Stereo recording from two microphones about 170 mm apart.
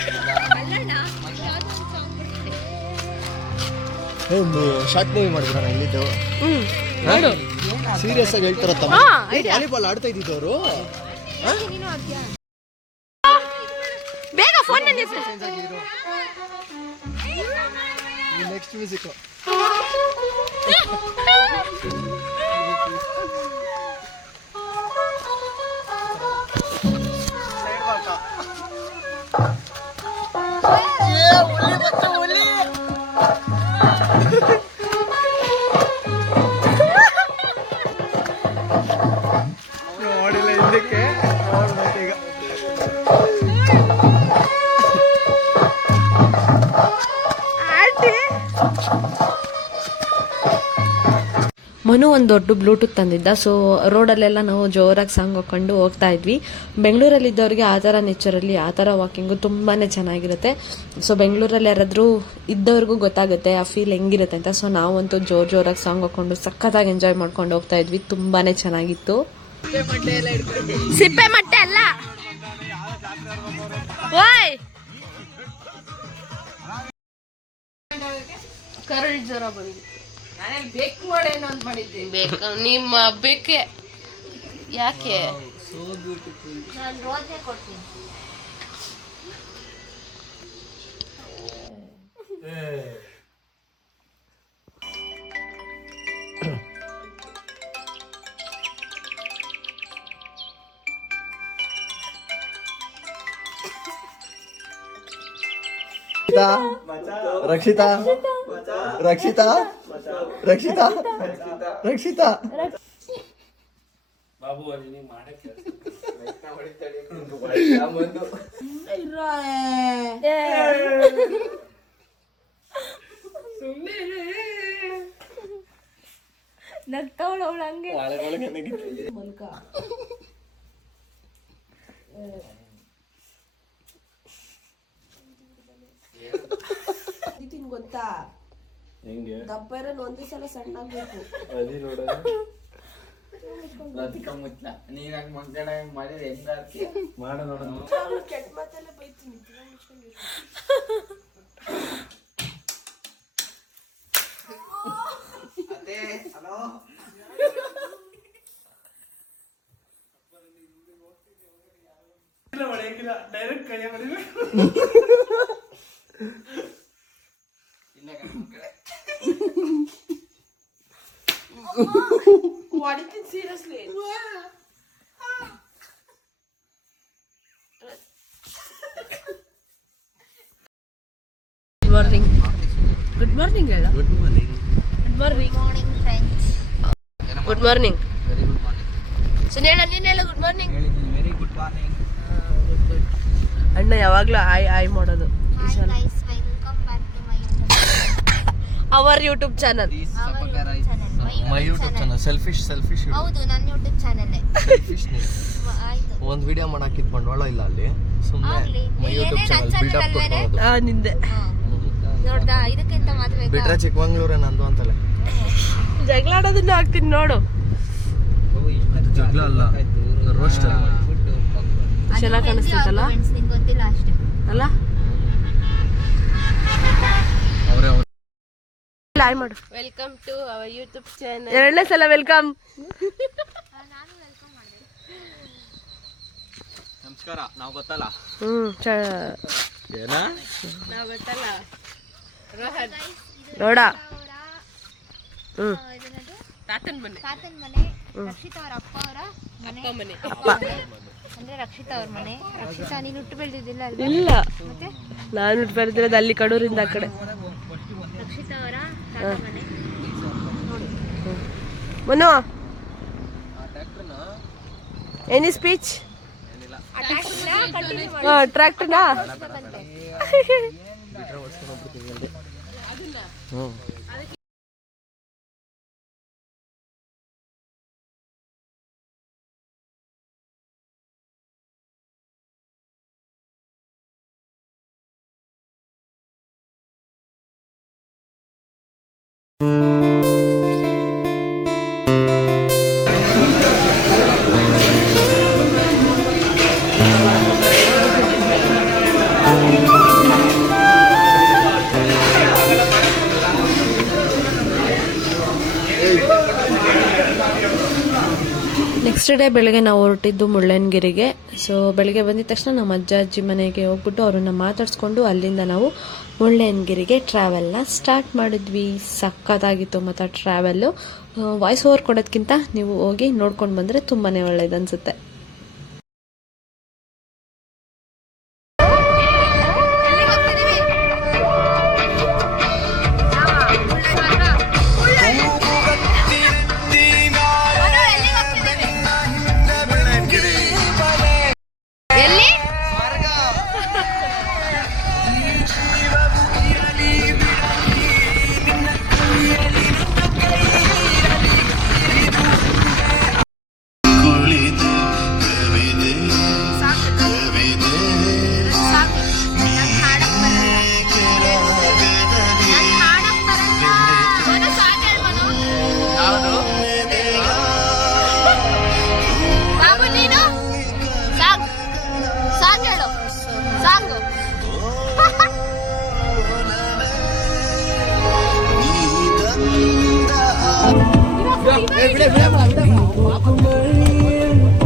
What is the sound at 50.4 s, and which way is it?
Music, 50° left (ahead or behind).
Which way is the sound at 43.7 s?
65° left (ahead or behind).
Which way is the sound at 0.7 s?
90° right.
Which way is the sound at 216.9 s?
5° right (ahead or behind).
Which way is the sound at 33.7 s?
70° left (ahead or behind).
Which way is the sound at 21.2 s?
90° right.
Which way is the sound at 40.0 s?
70° left (ahead or behind).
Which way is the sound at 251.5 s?
5° right (ahead or behind).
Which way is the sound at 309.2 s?
65° left (ahead or behind).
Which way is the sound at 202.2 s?
20° right (ahead or behind).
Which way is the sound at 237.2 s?
5° right (ahead or behind).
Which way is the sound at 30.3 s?
25° left (ahead or behind).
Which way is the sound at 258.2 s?
90° right.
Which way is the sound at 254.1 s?
30° right (ahead or behind).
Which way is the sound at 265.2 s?
20° right (ahead or behind).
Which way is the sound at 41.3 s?
40° left (ahead or behind).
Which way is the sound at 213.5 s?
20° right (ahead or behind).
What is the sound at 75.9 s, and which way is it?
Music, 15° right (ahead or behind).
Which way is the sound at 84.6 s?
30° right (ahead or behind).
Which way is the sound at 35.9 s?
75° left (ahead or behind).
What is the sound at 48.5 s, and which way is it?
Music, 30° left (ahead or behind).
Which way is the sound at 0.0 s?
Centre (ahead or behind).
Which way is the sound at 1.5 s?
75° right (ahead or behind).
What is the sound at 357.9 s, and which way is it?
Music, 5° left (ahead or behind).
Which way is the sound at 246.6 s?
90° right.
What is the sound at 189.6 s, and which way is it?
Speech, 60° left (ahead or behind).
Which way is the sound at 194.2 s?
5° right (ahead or behind).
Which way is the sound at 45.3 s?
70° left (ahead or behind).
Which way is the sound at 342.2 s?
55° right (ahead or behind).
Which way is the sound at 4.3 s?
60° left (ahead or behind).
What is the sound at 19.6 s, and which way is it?
Music, 5° left (ahead or behind).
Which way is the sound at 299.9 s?
Centre (ahead or behind).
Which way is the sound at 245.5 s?
20° right (ahead or behind).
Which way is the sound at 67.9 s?
30° left (ahead or behind).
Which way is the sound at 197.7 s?
60° right (ahead or behind).